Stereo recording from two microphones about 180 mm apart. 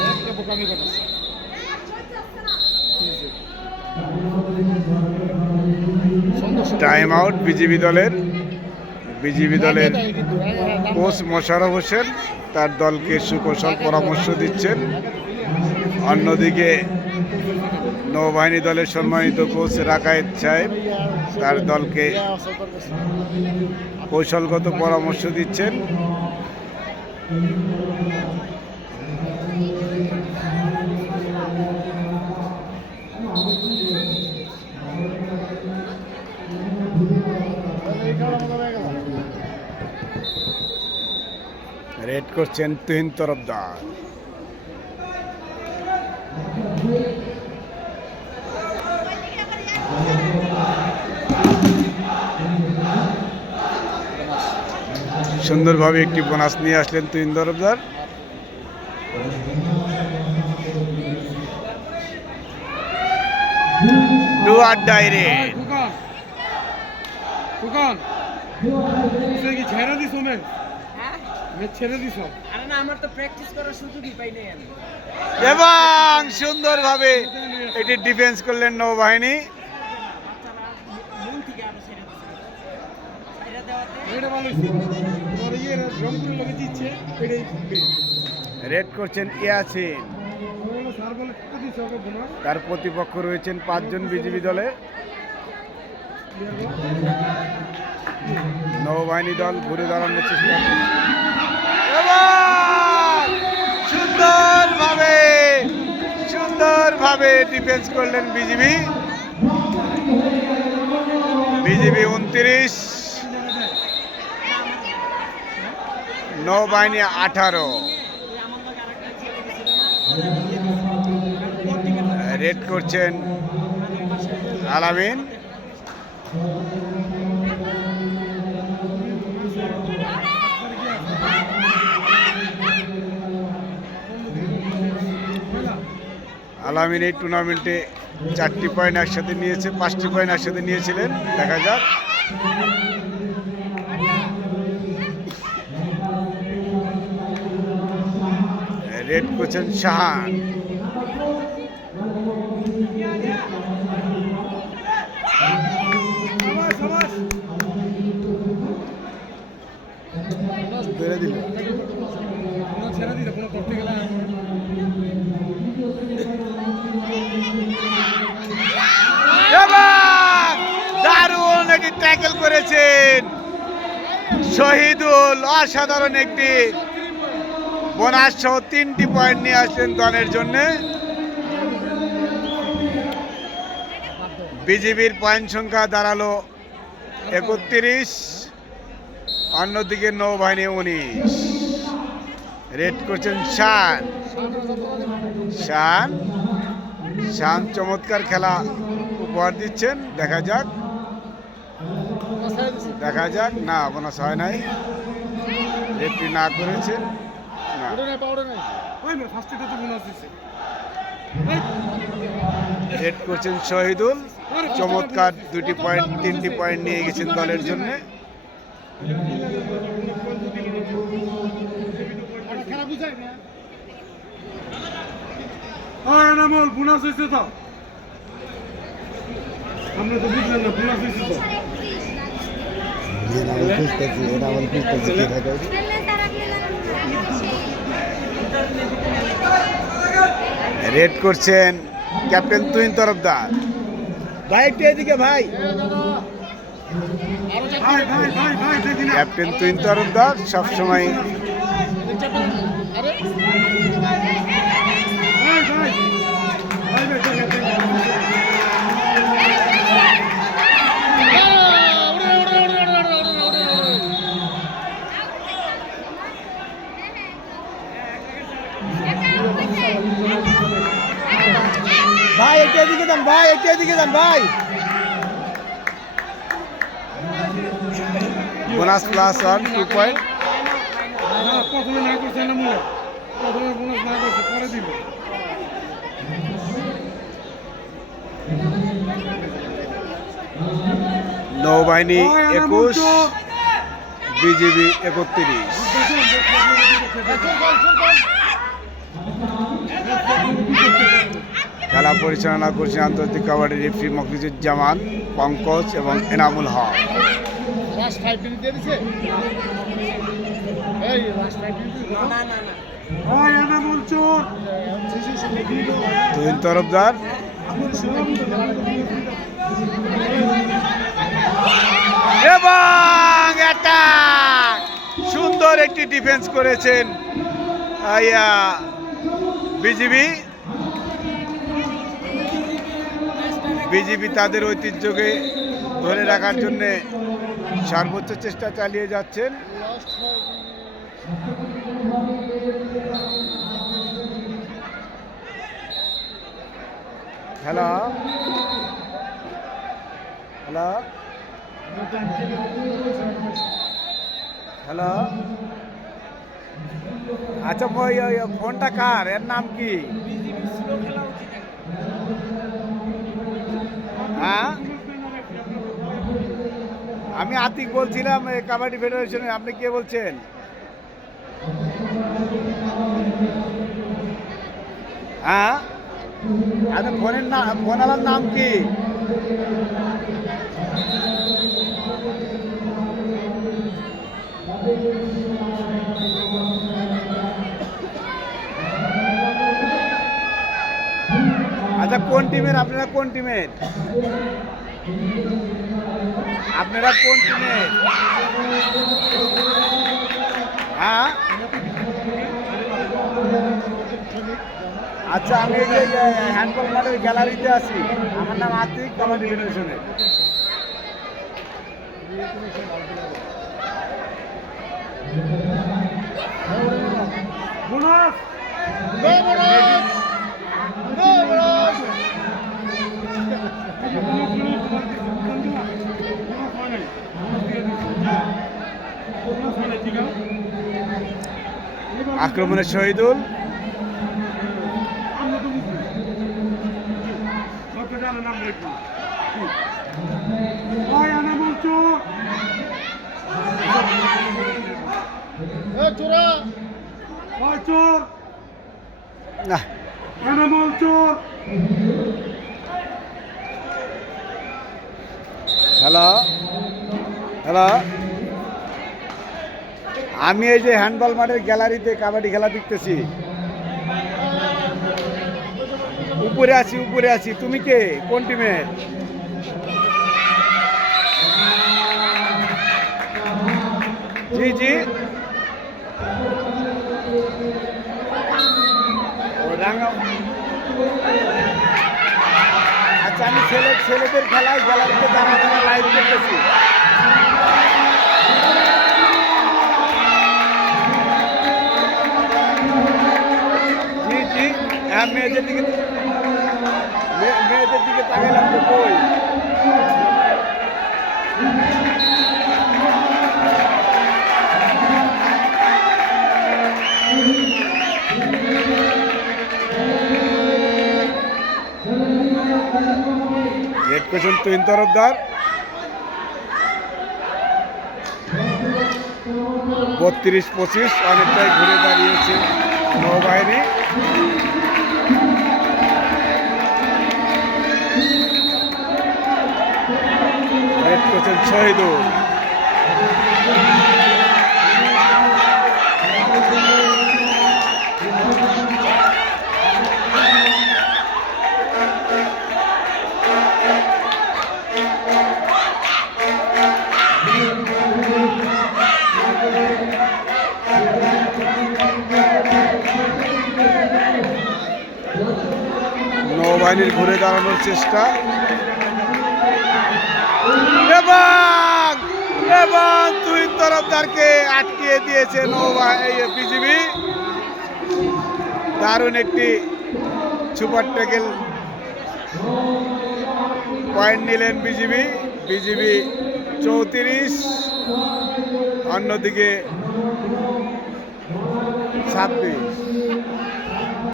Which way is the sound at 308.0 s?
65° right (ahead or behind).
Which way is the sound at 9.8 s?
65° right (ahead or behind).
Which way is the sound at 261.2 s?
65° right (ahead or behind).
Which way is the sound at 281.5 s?
70° right (ahead or behind).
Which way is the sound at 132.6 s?
45° right (ahead or behind).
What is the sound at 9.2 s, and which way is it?
A man's voice, 5° right (ahead or behind).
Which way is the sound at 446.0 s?
50° right (ahead or behind).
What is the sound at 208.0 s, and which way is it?
Speech, 75° right (ahead or behind).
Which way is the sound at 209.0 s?
55° right (ahead or behind).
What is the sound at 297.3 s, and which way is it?
Speech, 65° right (ahead or behind).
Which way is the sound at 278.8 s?
15° left (ahead or behind).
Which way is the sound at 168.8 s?
25° right (ahead or behind).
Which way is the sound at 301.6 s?
40° right (ahead or behind).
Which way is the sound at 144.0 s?
30° right (ahead or behind).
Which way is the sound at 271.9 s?
35° right (ahead or behind).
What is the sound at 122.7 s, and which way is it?
A man's voice, centre (ahead or behind).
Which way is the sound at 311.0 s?
70° right (ahead or behind).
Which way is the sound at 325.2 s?
Centre (ahead or behind).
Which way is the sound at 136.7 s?
Centre (ahead or behind).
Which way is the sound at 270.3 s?
40° right (ahead or behind).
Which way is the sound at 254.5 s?
50° right (ahead or behind).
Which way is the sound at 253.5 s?
50° right (ahead or behind).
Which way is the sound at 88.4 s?
10° right (ahead or behind).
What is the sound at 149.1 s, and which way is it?
A man's voice, 10° right (ahead or behind).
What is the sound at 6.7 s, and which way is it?
A man's voice, 5° right (ahead or behind).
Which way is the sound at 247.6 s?
65° right (ahead or behind).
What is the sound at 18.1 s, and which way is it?
Speech, 5° right (ahead or behind).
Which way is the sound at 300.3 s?
25° right (ahead or behind).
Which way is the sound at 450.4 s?
55° right (ahead or behind).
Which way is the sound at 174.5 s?
Centre (ahead or behind).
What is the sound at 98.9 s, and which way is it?
Speech, 5° right (ahead or behind).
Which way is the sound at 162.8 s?
70° right (ahead or behind).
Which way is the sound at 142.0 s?
45° right (ahead or behind).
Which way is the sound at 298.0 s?
45° right (ahead or behind).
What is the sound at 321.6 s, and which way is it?
Crowd, 35° right (ahead or behind).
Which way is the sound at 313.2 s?
60° right (ahead or behind).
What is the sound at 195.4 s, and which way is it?
Speech, centre (ahead or behind).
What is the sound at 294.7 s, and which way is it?
Speech, 40° right (ahead or behind).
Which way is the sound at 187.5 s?
5° right (ahead or behind).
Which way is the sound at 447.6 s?
60° right (ahead or behind).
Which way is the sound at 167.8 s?
25° right (ahead or behind).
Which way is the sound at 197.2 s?
Centre (ahead or behind).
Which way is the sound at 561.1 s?
Centre (ahead or behind).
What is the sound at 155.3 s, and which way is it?
Children playing, 35° right (ahead or behind).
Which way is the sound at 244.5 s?
60° right (ahead or behind).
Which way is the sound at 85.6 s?
70° right (ahead or behind).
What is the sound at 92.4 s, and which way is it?
Speech, 10° right (ahead or behind).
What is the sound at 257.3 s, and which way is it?
Music, 50° right (ahead or behind).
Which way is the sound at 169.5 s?
10° right (ahead or behind).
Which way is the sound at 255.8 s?
30° right (ahead or behind).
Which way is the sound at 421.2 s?
55° right (ahead or behind).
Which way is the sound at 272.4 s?
35° left (ahead or behind).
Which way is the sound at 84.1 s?
70° right (ahead or behind).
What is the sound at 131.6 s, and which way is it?
Screaming, 25° right (ahead or behind).